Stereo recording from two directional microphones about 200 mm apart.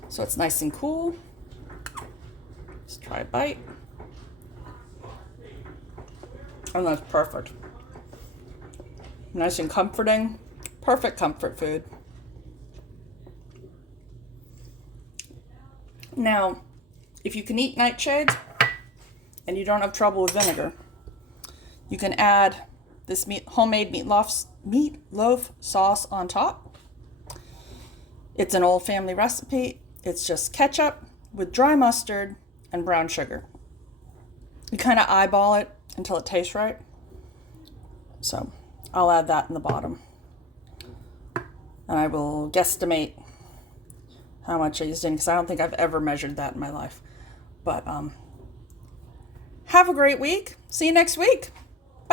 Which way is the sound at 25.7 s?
35° left (ahead or behind).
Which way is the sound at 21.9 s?
55° left (ahead or behind).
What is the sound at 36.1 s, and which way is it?
Speech, 60° left (ahead or behind).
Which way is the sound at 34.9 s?
35° left (ahead or behind).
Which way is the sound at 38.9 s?
25° left (ahead or behind).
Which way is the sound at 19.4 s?
30° left (ahead or behind).